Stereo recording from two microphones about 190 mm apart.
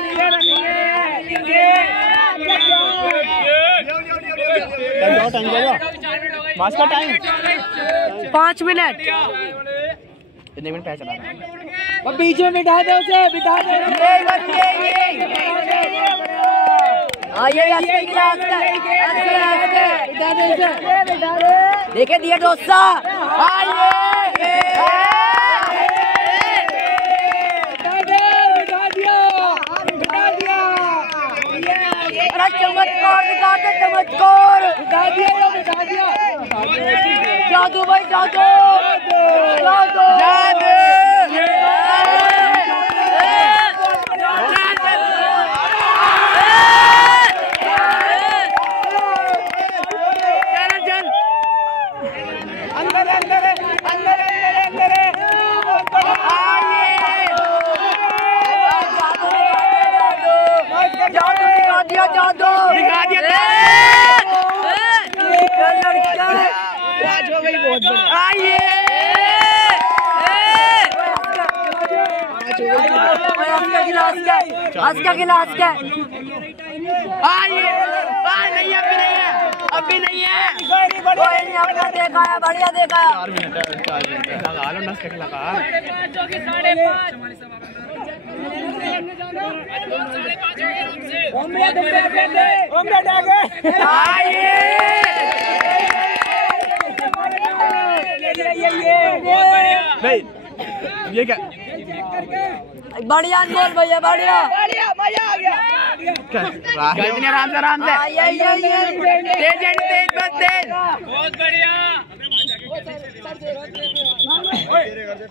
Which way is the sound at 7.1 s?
60° right (ahead or behind).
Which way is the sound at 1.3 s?
50° right (ahead or behind).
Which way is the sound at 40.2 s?
15° right (ahead or behind).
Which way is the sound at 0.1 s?
40° left (ahead or behind).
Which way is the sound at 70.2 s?
5° right (ahead or behind).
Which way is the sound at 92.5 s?
35° left (ahead or behind).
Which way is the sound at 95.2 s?
50° right (ahead or behind).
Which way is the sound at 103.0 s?
20° left (ahead or behind).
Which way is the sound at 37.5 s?
10° left (ahead or behind).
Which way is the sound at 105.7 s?
65° right (ahead or behind).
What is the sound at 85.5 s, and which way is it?
Speech, 65° right (ahead or behind).